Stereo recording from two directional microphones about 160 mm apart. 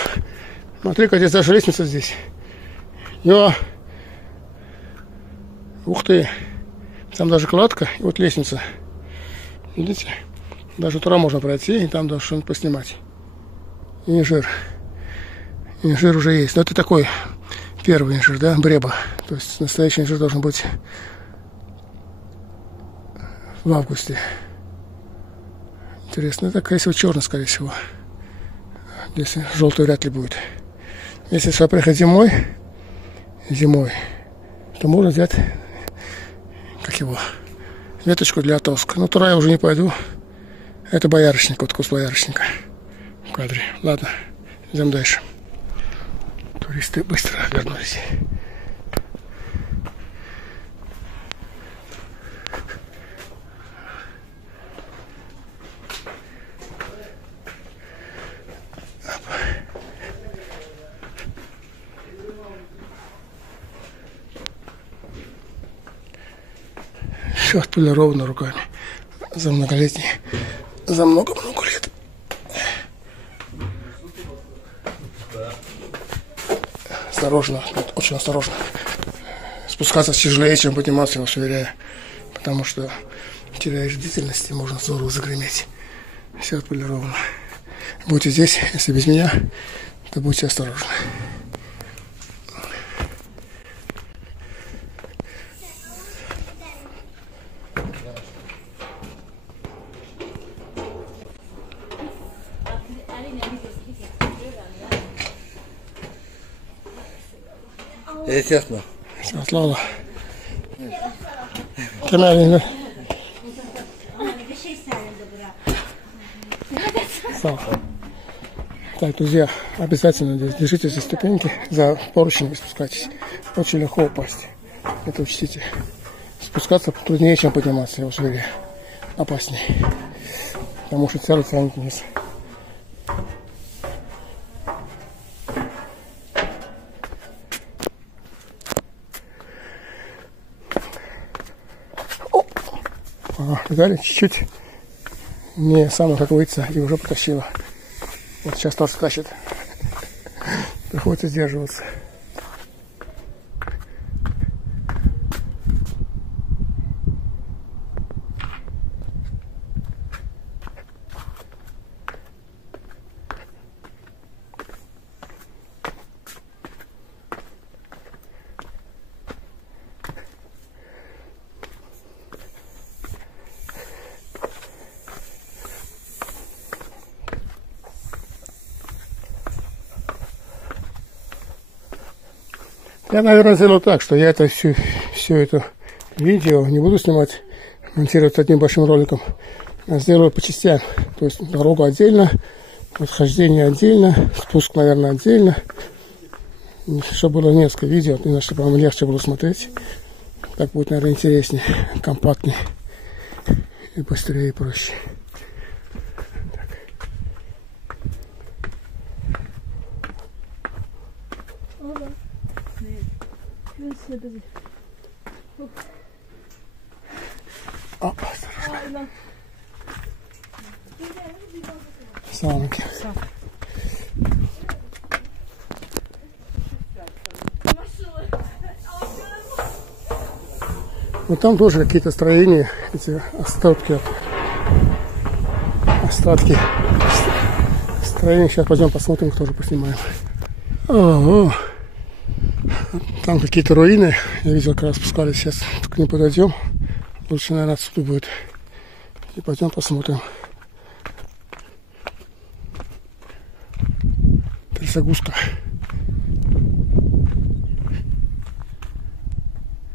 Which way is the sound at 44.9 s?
Centre (ahead or behind).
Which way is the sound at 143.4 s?
20° right (ahead or behind).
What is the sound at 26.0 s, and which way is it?
Speech, 25° left (ahead or behind).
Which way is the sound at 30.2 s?
10° left (ahead or behind).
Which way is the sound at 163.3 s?
5° left (ahead or behind).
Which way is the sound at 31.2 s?
25° left (ahead or behind).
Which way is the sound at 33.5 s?
25° left (ahead or behind).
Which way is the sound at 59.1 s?
10° left (ahead or behind).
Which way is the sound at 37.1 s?
10° left (ahead or behind).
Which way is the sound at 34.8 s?
45° left (ahead or behind).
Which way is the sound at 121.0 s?
20° left (ahead or behind).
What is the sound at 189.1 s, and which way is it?
Speech, 25° left (ahead or behind).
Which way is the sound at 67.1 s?
10° left (ahead or behind).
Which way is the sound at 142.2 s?
20° right (ahead or behind).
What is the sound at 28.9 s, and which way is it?
Speech, 35° left (ahead or behind).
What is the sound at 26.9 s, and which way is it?
Speech, 5° left (ahead or behind).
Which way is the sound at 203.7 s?
30° left (ahead or behind).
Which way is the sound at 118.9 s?
35° left (ahead or behind).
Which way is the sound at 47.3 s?
5° left (ahead or behind).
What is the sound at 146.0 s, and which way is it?
Speech, 25° right (ahead or behind).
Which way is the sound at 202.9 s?
25° left (ahead or behind).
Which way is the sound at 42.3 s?
5° left (ahead or behind).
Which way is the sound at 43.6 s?
15° right (ahead or behind).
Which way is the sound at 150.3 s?
5° left (ahead or behind).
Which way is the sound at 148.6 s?
20° right (ahead or behind).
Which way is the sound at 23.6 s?
30° left (ahead or behind).